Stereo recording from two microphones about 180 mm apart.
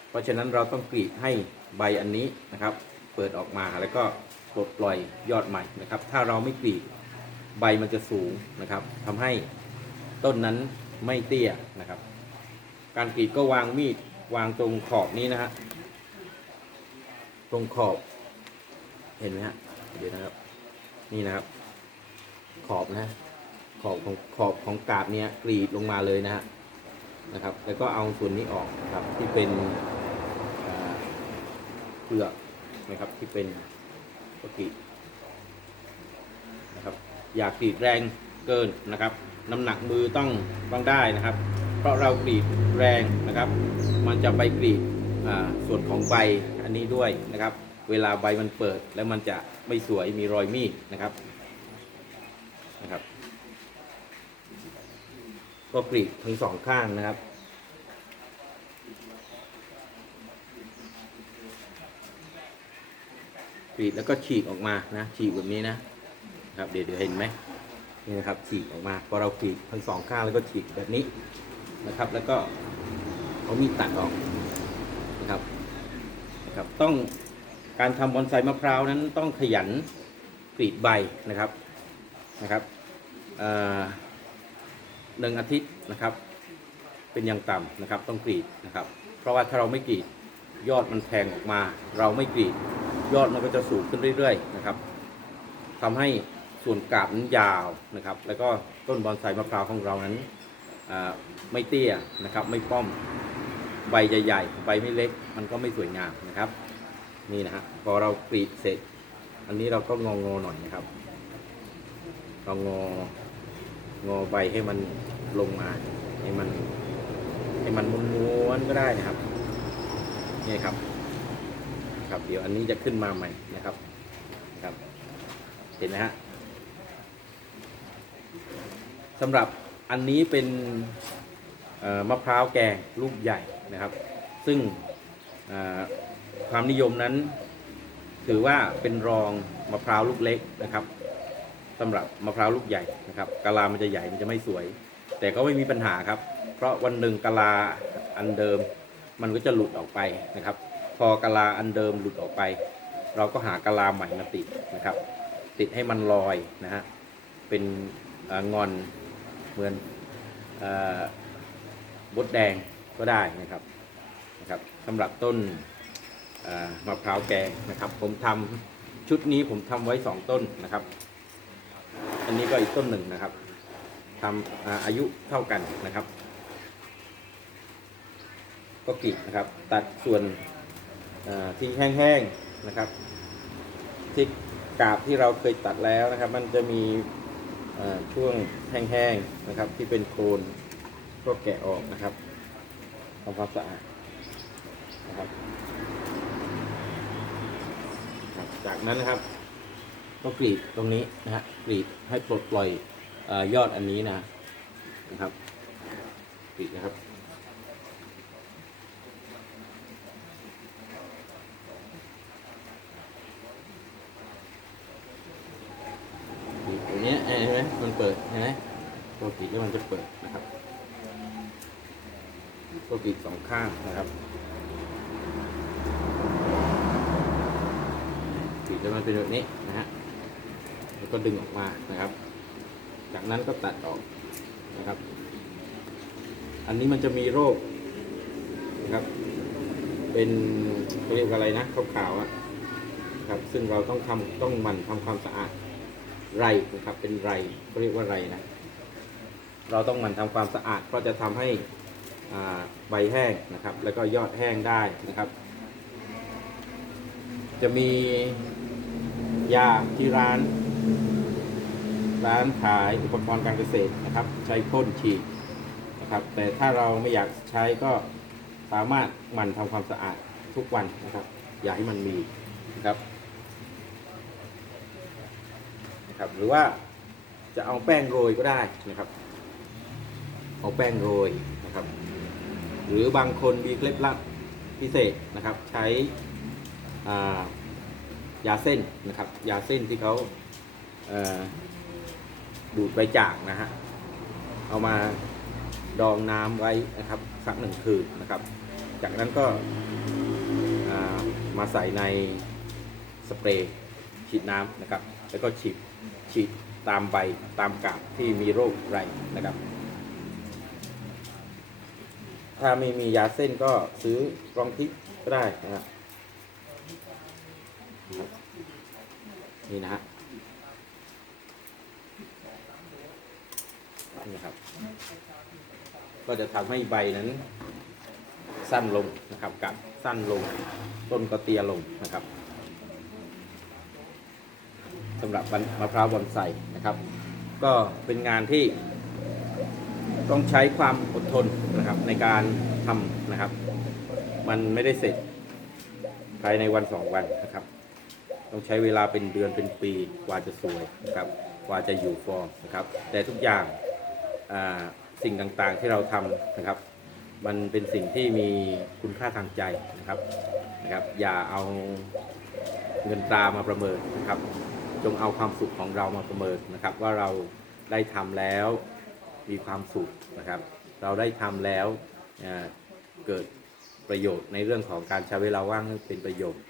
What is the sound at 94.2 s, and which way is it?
A man's voice, 10° right (ahead or behind).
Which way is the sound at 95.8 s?
10° right (ahead or behind).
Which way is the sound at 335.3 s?
10° right (ahead or behind).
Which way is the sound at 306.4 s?
10° right (ahead or behind).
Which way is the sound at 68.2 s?
15° right (ahead or behind).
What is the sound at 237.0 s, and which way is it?
Speech, 25° right (ahead or behind).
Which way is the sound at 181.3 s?
20° right (ahead or behind).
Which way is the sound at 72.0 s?
5° right (ahead or behind).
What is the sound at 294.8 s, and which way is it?
Speech, 15° right (ahead or behind).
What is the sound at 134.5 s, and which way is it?
Speech, 10° right (ahead or behind).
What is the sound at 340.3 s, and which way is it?
A man's voice, 15° right (ahead or behind).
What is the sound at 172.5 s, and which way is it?
Speech, 15° right (ahead or behind).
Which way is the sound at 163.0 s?
15° right (ahead or behind).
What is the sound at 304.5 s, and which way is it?
Speech, 10° right (ahead or behind).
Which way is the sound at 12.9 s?
10° right (ahead or behind).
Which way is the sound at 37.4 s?
10° right (ahead or behind).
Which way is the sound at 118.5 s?
15° right (ahead or behind).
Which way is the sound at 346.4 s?
15° right (ahead or behind).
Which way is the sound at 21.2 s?
15° right (ahead or behind).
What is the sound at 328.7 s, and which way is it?
A man's voice, centre (ahead or behind).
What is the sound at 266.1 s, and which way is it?
A man's voice, 25° right (ahead or behind).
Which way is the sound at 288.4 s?
20° right (ahead or behind).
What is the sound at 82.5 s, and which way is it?
Speech, 15° right (ahead or behind).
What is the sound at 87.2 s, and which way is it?
Speech, 10° right (ahead or behind).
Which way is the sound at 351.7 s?
15° right (ahead or behind).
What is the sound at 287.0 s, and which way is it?
A man's voice, 20° right (ahead or behind).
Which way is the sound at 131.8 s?
10° right (ahead or behind).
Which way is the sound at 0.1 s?
15° right (ahead or behind).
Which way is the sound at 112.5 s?
15° right (ahead or behind).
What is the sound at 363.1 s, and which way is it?
Speech, 10° right (ahead or behind).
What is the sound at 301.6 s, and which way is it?
Speech, 15° right (ahead or behind).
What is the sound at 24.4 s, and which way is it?
Speech, 15° right (ahead or behind).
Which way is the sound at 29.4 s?
25° right (ahead or behind).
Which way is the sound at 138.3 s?
10° right (ahead or behind).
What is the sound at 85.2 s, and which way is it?
Speech, 10° right (ahead or behind).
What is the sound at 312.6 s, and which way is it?
Speech, 15° right (ahead or behind).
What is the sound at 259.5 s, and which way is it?
A man's voice, 25° right (ahead or behind).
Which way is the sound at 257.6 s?
25° right (ahead or behind).